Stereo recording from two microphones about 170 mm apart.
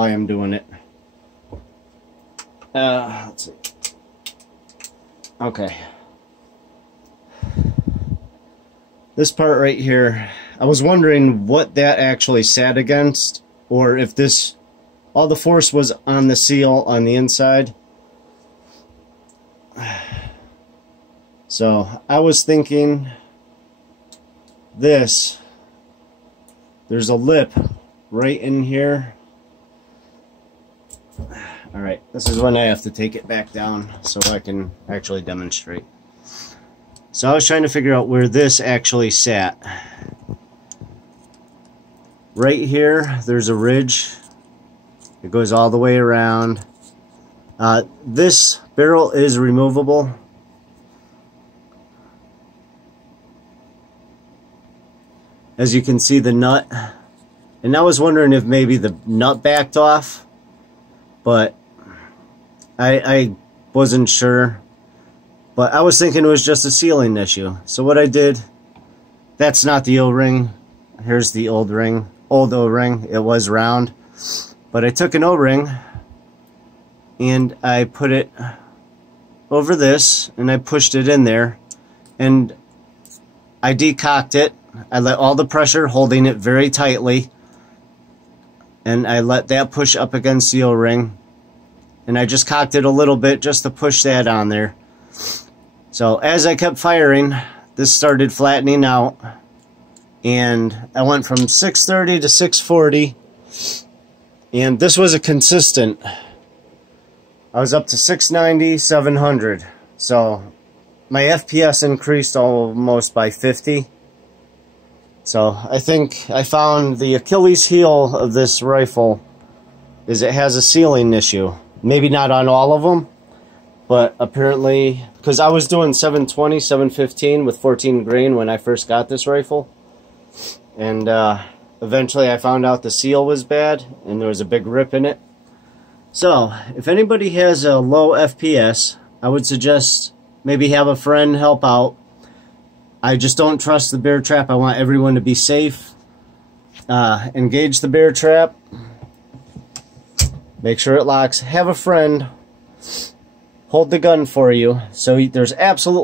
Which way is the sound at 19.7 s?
50° left (ahead or behind).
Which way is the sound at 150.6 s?
20° right (ahead or behind).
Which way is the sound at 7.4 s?
55° left (ahead or behind).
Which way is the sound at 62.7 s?
10° right (ahead or behind).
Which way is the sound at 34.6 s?
10° left (ahead or behind).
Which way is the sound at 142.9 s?
15° right (ahead or behind).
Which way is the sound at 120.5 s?
30° right (ahead or behind).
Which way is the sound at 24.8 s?
50° left (ahead or behind).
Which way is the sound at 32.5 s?
55° left (ahead or behind).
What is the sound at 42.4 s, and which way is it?
Speech, 15° right (ahead or behind).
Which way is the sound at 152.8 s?
20° right (ahead or behind).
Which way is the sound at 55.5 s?
10° right (ahead or behind).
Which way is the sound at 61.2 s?
10° right (ahead or behind).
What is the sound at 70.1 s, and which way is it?
Speech, 25° right (ahead or behind).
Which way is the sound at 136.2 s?
10° right (ahead or behind).